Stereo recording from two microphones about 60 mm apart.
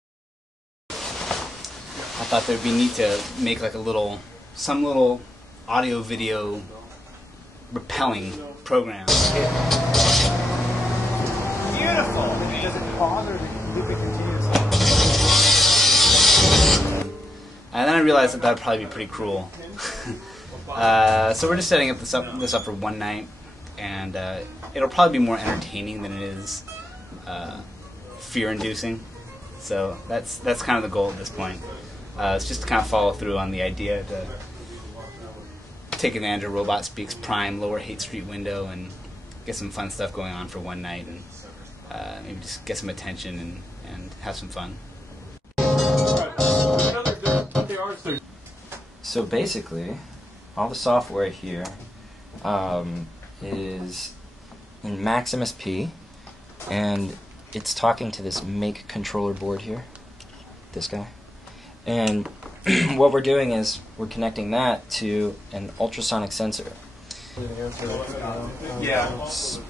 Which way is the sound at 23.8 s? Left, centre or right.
Centre.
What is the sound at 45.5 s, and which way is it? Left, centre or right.
Music, centre.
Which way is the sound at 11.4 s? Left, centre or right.
Left.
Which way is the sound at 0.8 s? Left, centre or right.
Centre.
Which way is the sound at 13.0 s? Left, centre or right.
Left.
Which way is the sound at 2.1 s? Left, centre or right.
Centre.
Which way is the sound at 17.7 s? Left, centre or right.
Centre.